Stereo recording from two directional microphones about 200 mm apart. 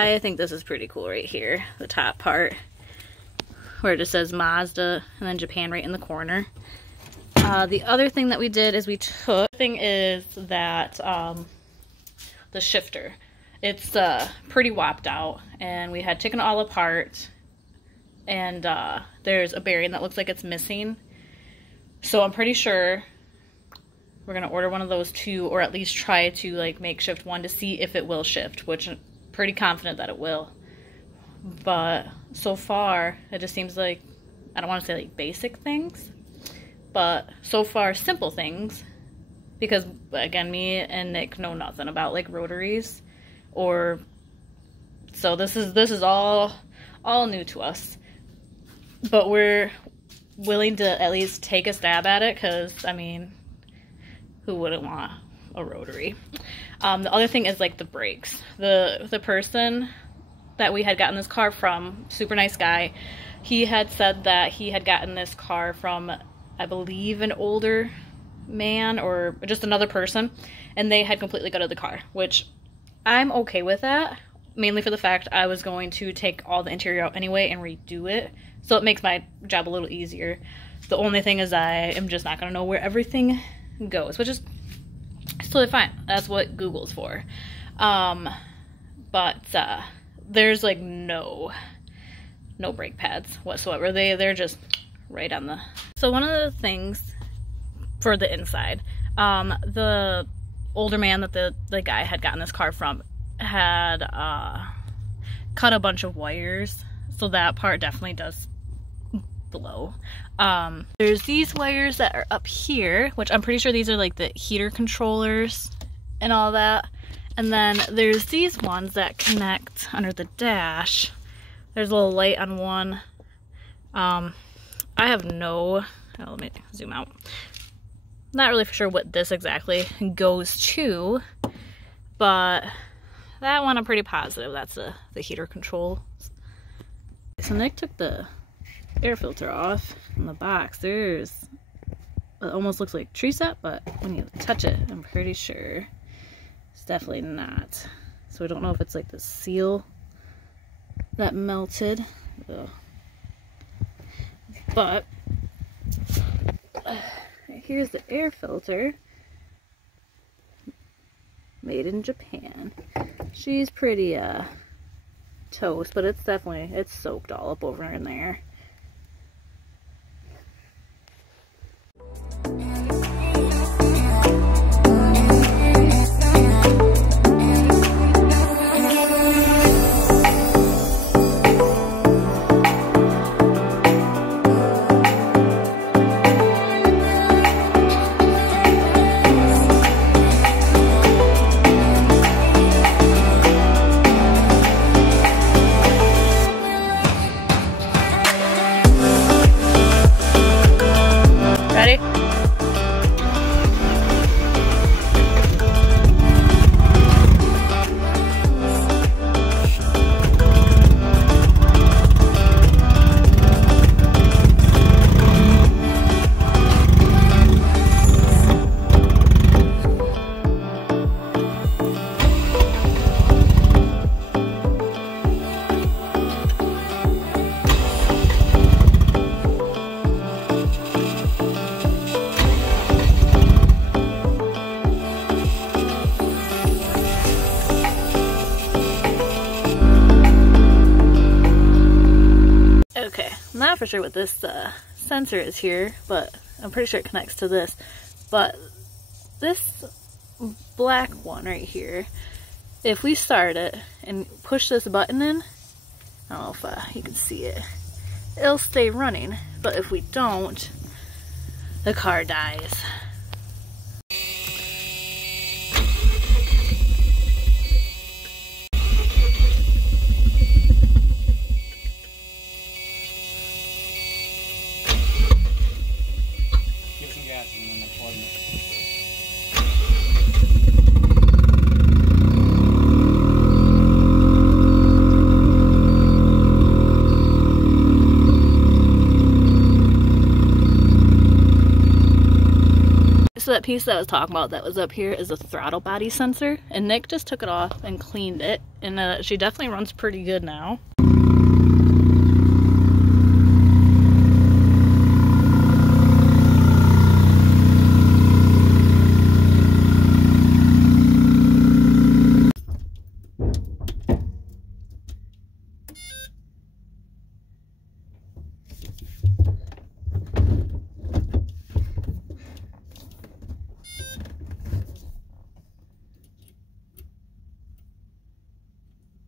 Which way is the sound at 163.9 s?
15° right (ahead or behind).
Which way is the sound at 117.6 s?
10° left (ahead or behind).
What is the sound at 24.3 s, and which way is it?
Speech, 5° left (ahead or behind).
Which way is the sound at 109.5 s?
10° left (ahead or behind).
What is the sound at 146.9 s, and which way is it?
Speech, 15° right (ahead or behind).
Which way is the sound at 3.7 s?
5° left (ahead or behind).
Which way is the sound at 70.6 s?
10° left (ahead or behind).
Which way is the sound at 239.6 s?
Centre (ahead or behind).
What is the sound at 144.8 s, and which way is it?
Speech, 20° right (ahead or behind).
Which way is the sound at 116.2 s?
10° right (ahead or behind).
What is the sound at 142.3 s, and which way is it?
Speech, 15° right (ahead or behind).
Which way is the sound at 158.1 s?
15° right (ahead or behind).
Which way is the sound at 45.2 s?
10° left (ahead or behind).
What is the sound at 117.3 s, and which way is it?
Speech, 5° left (ahead or behind).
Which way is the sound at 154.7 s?
30° right (ahead or behind).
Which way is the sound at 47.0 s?
10° left (ahead or behind).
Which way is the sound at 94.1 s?
5° left (ahead or behind).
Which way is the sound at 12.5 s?
10° left (ahead or behind).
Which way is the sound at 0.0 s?
15° left (ahead or behind).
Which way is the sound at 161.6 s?
10° right (ahead or behind).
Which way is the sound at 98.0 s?
10° left (ahead or behind).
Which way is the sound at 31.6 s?
10° left (ahead or behind).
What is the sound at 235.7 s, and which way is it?
Music, centre (ahead or behind).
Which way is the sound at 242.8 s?
5° left (ahead or behind).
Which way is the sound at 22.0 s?
10° left (ahead or behind).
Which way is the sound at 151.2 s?
20° right (ahead or behind).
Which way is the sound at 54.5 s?
5° left (ahead or behind).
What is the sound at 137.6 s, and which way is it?
Speech, 10° right (ahead or behind).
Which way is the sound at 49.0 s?
5° left (ahead or behind).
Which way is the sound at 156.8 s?
20° right (ahead or behind).